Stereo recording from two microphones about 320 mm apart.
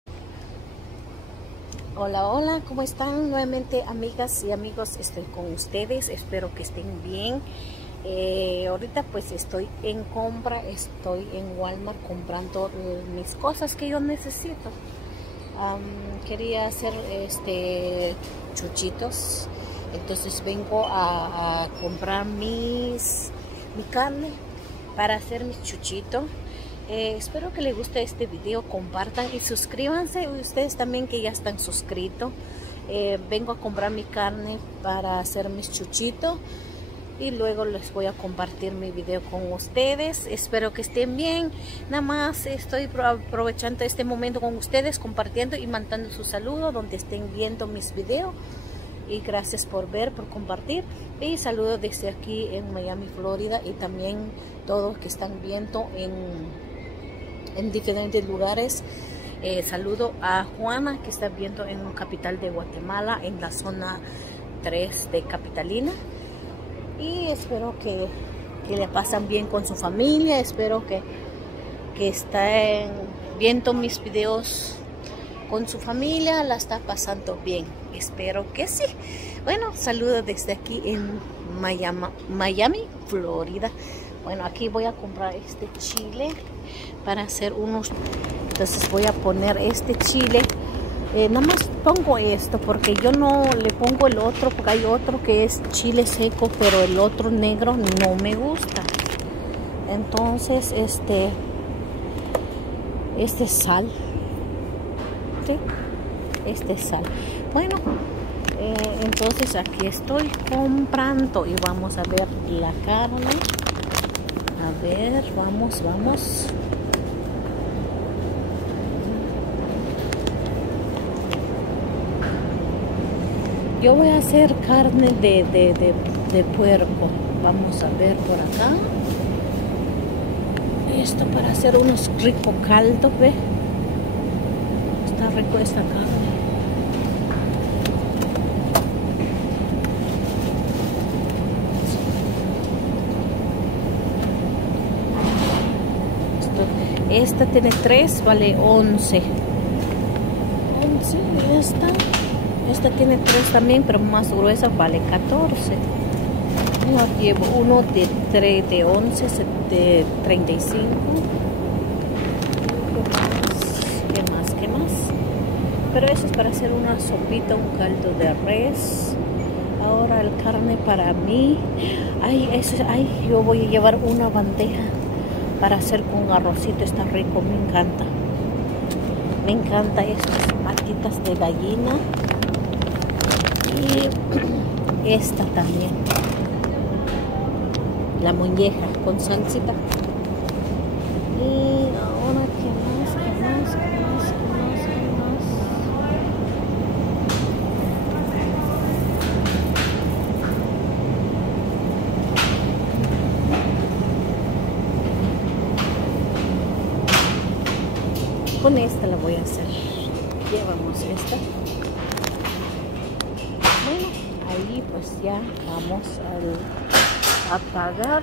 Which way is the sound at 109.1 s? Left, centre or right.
Right.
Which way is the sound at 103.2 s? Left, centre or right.
Centre.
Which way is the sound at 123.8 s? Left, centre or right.
Left.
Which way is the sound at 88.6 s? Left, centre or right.
Centre.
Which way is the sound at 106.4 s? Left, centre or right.
Centre.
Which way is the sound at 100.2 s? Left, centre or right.
Centre.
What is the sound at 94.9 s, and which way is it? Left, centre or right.
Speech, centre.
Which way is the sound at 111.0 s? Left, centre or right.
Centre.